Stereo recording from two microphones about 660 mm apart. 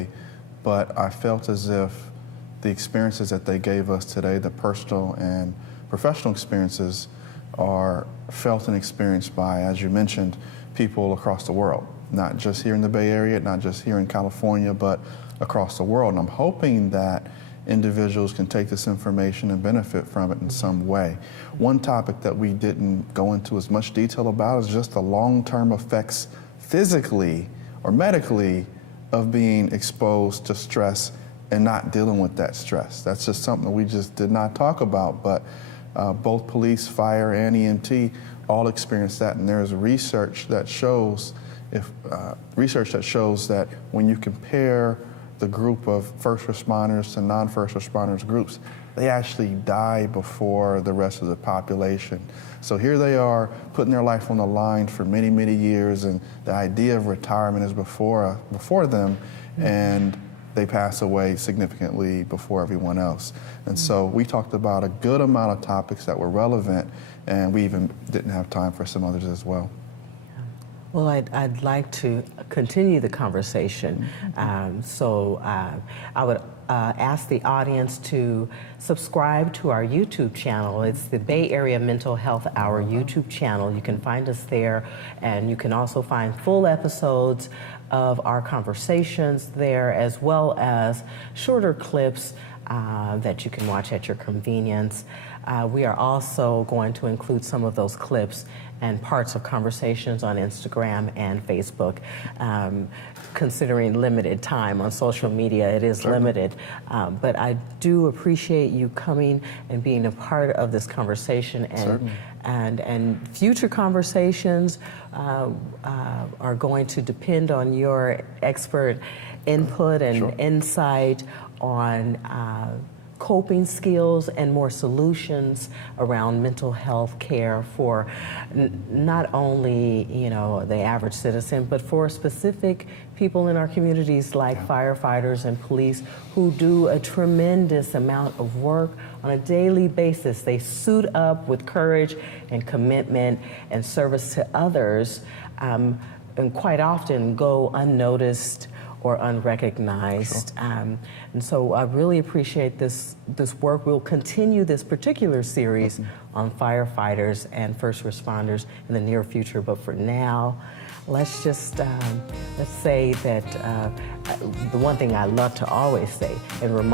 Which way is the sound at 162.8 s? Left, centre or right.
Right.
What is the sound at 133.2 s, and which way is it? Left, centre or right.
Speech, right.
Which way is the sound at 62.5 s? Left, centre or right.
Left.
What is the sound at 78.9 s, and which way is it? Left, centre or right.
Speech, right.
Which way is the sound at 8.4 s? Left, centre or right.
Left.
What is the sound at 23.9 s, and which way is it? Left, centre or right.
A man's voice, left.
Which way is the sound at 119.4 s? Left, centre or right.
Right.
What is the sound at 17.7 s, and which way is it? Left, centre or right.
Speech, left.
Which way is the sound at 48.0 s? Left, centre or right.
Left.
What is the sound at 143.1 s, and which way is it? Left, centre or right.
A woman's voice, right.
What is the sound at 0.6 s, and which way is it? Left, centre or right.
Speech, left.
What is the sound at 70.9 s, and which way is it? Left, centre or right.
Speech, right.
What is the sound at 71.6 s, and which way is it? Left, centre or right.
Speech, right.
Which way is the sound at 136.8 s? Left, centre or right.
Right.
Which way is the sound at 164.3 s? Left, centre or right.
Centre.